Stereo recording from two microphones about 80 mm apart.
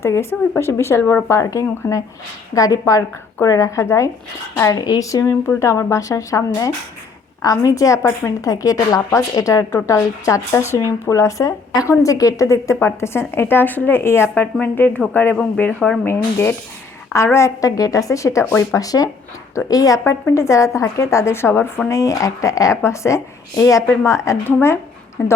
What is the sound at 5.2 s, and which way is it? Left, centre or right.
A woman's voice, left.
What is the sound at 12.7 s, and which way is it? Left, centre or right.
A woman's voice, left.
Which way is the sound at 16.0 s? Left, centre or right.
Left.